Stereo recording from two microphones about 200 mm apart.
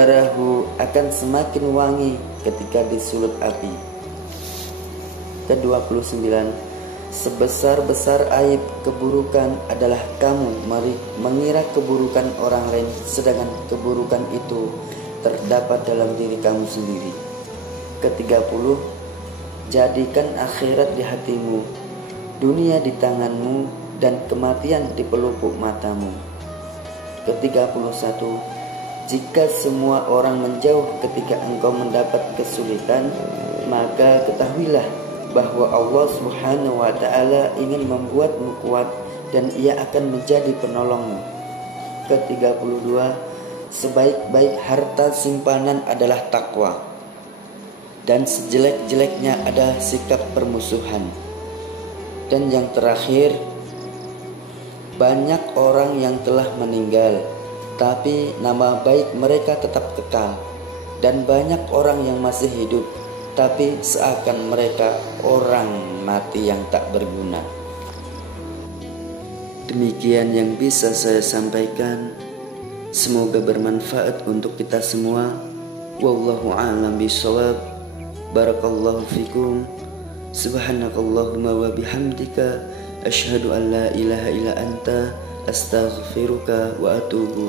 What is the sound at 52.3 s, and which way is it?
A man's voice, 55° right (ahead or behind).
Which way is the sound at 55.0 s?
50° right (ahead or behind).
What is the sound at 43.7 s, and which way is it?
A man's voice, 40° right (ahead or behind).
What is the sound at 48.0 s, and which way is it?
A man's voice, 50° right (ahead or behind).